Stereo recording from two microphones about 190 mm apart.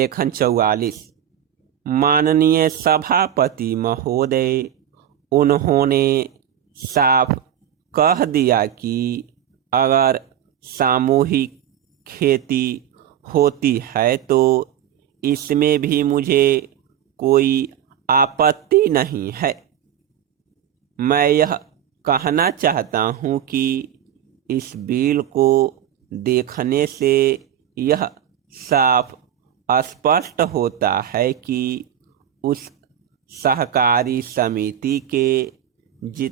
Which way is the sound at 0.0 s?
50° right (ahead or behind).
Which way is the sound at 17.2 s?
50° right (ahead or behind).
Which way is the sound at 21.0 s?
50° right (ahead or behind).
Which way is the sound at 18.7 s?
50° right (ahead or behind).